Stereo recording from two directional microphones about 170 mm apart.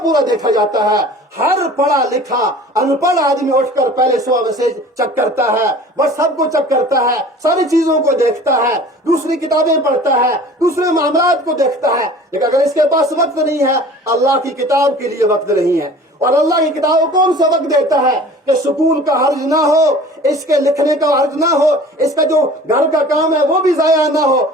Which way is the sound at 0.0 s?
25° right (ahead or behind).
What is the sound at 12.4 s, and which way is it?
A man's voice, 20° right (ahead or behind).